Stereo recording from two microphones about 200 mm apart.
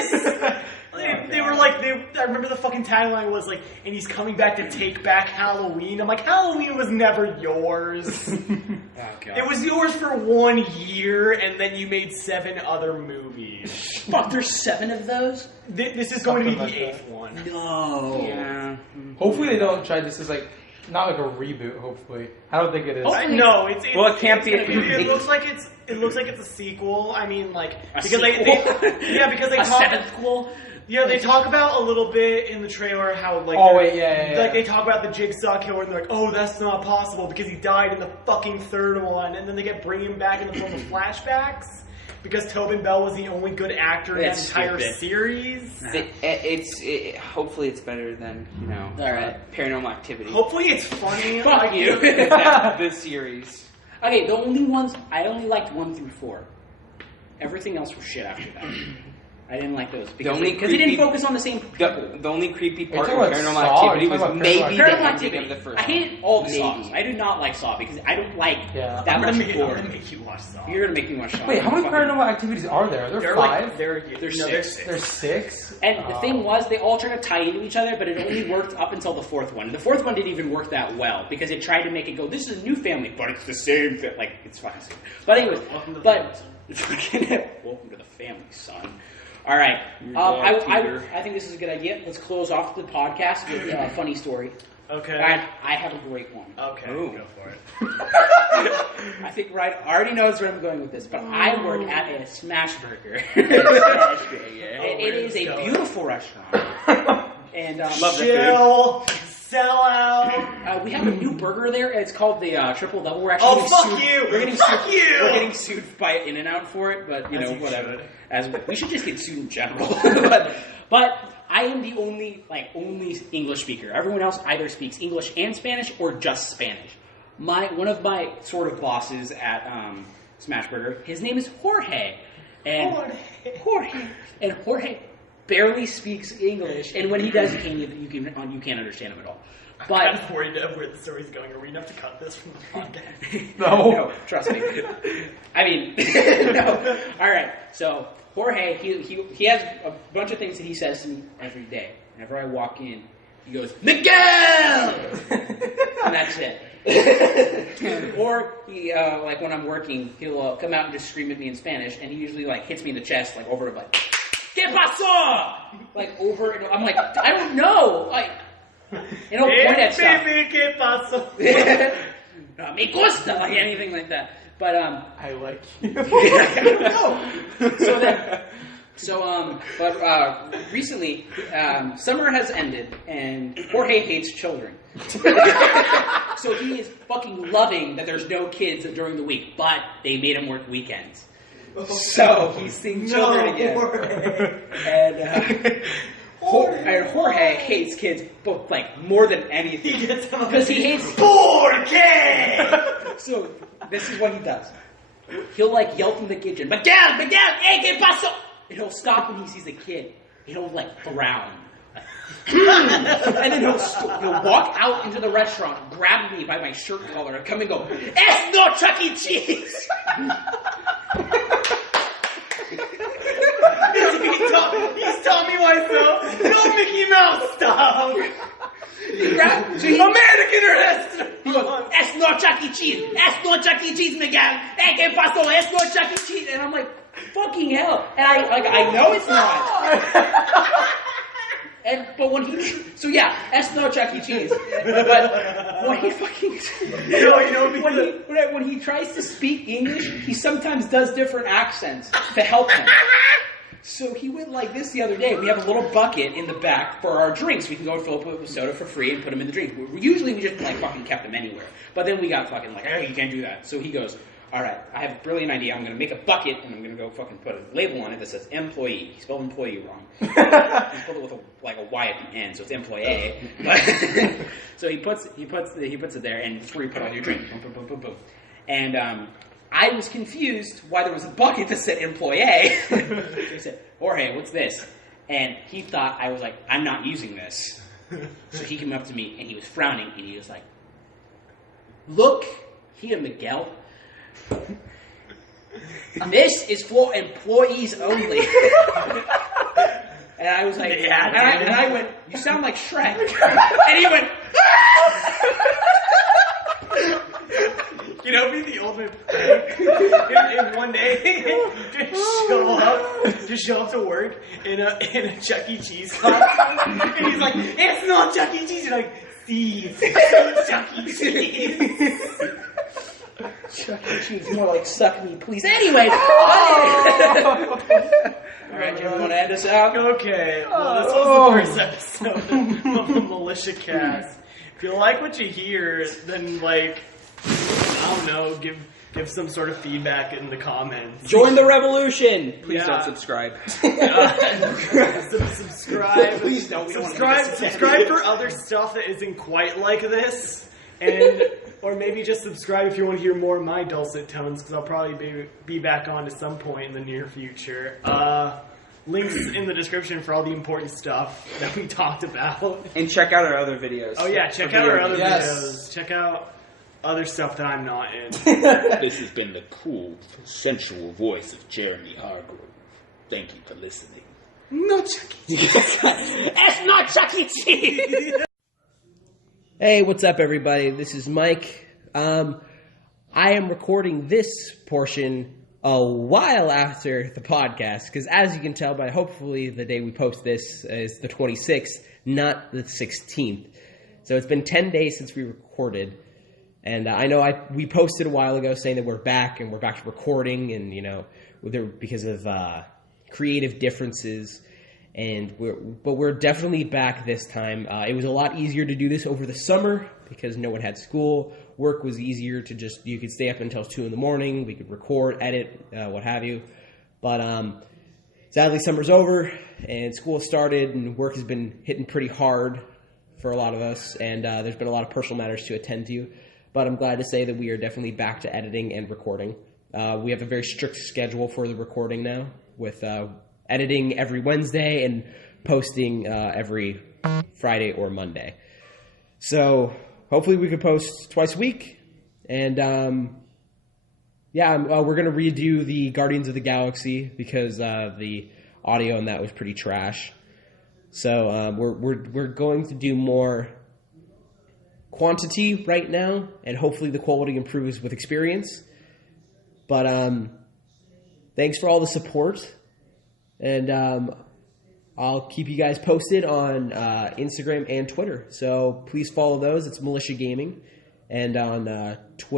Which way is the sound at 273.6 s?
45° left (ahead or behind).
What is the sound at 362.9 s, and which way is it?
A man's voice, 15° right (ahead or behind).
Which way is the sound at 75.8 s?
45° left (ahead or behind).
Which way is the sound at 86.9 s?
40° left (ahead or behind).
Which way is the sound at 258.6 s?
50° left (ahead or behind).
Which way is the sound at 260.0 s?
50° left (ahead or behind).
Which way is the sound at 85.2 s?
45° left (ahead or behind).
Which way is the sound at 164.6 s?
45° left (ahead or behind).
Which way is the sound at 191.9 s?
45° left (ahead or behind).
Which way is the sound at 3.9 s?
55° left (ahead or behind).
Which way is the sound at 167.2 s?
45° left (ahead or behind).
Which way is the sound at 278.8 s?
45° left (ahead or behind).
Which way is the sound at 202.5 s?
Centre (ahead or behind).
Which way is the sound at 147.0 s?
40° left (ahead or behind).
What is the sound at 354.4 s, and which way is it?
A man's voice, 55° left (ahead or behind).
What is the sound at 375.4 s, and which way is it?
Speech, 25° left (ahead or behind).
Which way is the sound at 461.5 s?
45° left (ahead or behind).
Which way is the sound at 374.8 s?
55° left (ahead or behind).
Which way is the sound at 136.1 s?
50° left (ahead or behind).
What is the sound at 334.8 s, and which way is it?
A man's voice, 65° left (ahead or behind).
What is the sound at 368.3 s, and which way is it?
A woman's voice, 25° right (ahead or behind).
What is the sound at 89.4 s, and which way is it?
A man's voice, 45° left (ahead or behind).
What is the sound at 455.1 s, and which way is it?
Speech, 45° left (ahead or behind).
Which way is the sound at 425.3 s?
45° left (ahead or behind).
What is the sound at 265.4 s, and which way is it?
A man's voice, 45° left (ahead or behind).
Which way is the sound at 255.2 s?
Centre (ahead or behind).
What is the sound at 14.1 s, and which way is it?
A man's voice, 45° left (ahead or behind).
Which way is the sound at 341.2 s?
35° left (ahead or behind).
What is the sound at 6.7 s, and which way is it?
Speech, 55° left (ahead or behind).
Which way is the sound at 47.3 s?
Centre (ahead or behind).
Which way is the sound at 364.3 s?
55° left (ahead or behind).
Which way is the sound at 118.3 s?
50° left (ahead or behind).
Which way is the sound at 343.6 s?
25° right (ahead or behind).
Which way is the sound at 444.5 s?
45° left (ahead or behind).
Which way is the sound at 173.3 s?
45° left (ahead or behind).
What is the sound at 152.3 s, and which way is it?
A man's voice, 40° left (ahead or behind).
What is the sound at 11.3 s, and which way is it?
Speech, 65° left (ahead or behind).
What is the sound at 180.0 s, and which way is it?
A woman's voice, 45° left (ahead or behind).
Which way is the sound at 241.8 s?
45° left (ahead or behind).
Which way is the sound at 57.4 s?
45° left (ahead or behind).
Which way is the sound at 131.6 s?
45° left (ahead or behind).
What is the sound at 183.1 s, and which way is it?
Speech, centre (ahead or behind).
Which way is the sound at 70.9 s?
45° left (ahead or behind).